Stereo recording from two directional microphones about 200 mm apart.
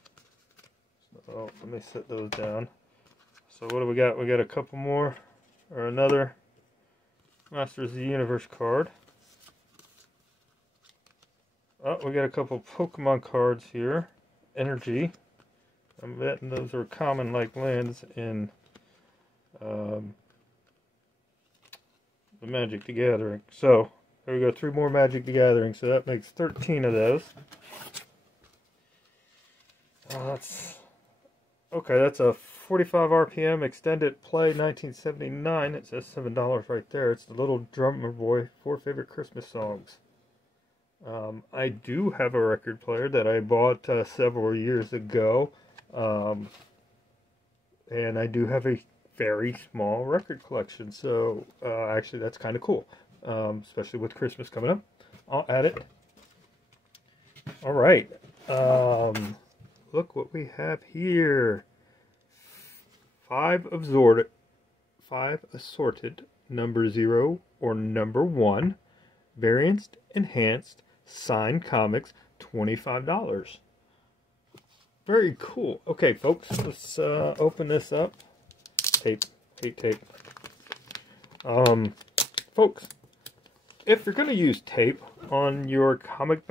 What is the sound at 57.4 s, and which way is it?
Speech, 15° left (ahead or behind).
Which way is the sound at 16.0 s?
10° left (ahead or behind).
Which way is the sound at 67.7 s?
10° left (ahead or behind).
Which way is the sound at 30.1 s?
10° left (ahead or behind).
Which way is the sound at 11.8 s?
5° left (ahead or behind).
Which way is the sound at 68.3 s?
25° left (ahead or behind).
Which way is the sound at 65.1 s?
20° left (ahead or behind).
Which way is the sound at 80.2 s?
15° left (ahead or behind).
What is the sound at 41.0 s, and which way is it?
Speech, 15° left (ahead or behind).